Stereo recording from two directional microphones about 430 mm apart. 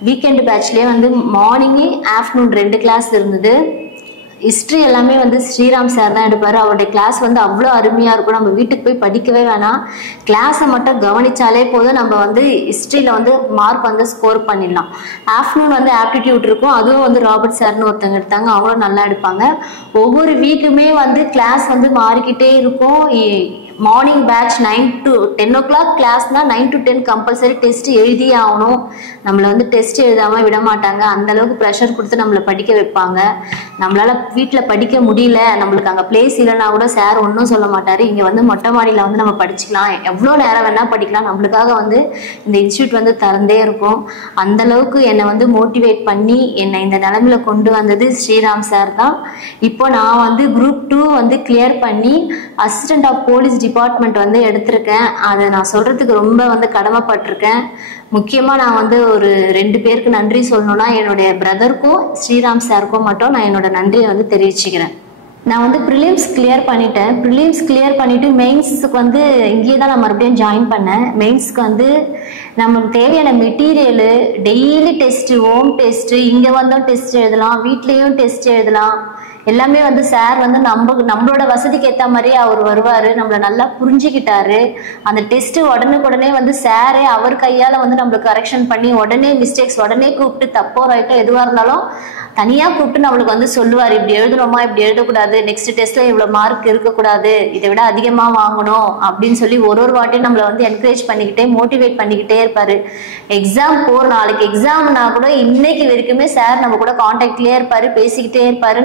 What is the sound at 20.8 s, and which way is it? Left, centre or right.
A woman's voice, left.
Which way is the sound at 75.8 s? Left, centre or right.
Right.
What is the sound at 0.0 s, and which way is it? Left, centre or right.
A woman's voice, left.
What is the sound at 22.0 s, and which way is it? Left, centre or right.
A woman's voice, left.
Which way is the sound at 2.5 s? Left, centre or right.
Left.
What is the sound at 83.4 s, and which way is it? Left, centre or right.
A woman's voice, right.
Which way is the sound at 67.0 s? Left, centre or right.
Right.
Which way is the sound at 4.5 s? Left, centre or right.
Left.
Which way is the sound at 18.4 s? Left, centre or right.
Left.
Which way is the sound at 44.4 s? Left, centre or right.
Left.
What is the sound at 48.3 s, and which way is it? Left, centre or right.
A woman's voice, left.